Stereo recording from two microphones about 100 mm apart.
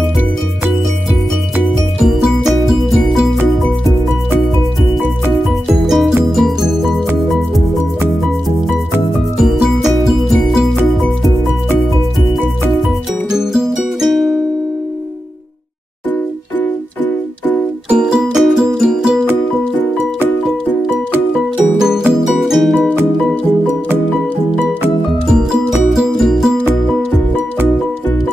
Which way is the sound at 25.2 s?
5° right (ahead or behind).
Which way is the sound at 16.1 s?
15° left (ahead or behind).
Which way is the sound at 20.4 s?
5° right (ahead or behind).